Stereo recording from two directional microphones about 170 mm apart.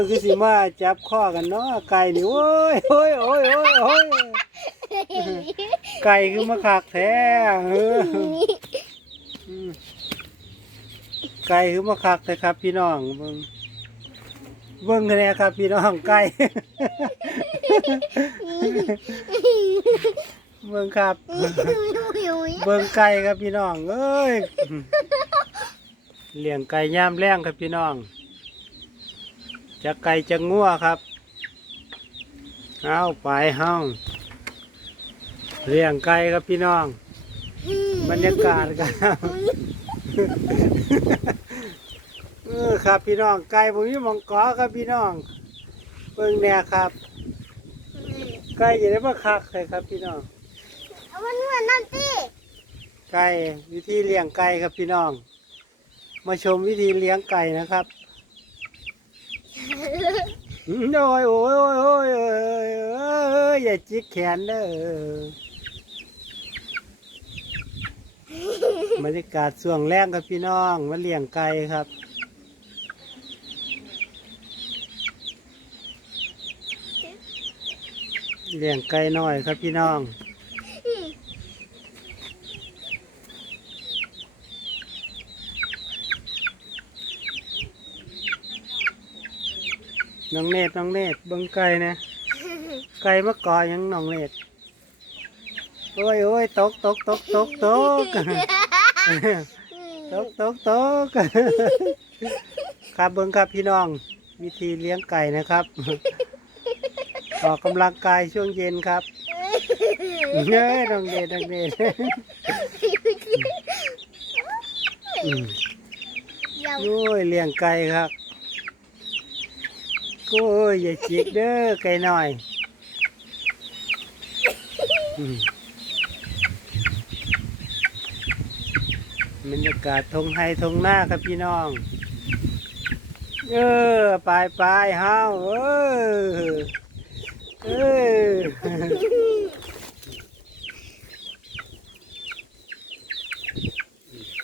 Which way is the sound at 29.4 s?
5° right (ahead or behind).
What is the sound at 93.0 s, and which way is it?
Speech, 20° right (ahead or behind).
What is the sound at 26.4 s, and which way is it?
Speech, 5° right (ahead or behind).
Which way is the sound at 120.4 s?
20° right (ahead or behind).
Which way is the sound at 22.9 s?
5° right (ahead or behind).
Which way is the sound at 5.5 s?
35° right (ahead or behind).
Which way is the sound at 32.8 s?
Centre (ahead or behind).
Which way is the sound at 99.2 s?
20° right (ahead or behind).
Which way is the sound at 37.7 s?
30° left (ahead or behind).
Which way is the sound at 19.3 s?
35° right (ahead or behind).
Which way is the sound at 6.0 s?
10° right (ahead or behind).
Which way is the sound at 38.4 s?
20° right (ahead or behind).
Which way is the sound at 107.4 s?
30° right (ahead or behind).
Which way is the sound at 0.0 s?
20° right (ahead or behind).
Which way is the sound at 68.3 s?
10° left (ahead or behind).